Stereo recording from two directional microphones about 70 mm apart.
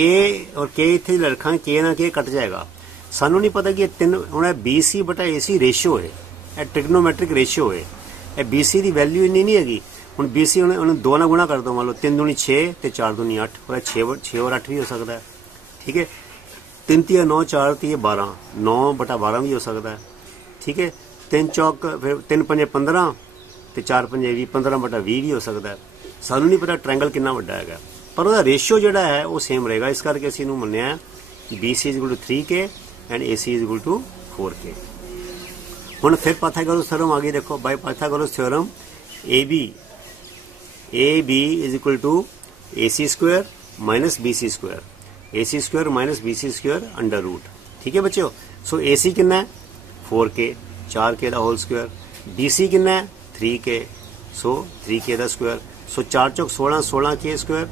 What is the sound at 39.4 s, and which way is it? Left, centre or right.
Speech, right.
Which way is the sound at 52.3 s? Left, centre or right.
Right.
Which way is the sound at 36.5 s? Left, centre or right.
Right.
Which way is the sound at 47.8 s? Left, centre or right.
Right.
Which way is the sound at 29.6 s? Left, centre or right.
Right.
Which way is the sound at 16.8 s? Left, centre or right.
Right.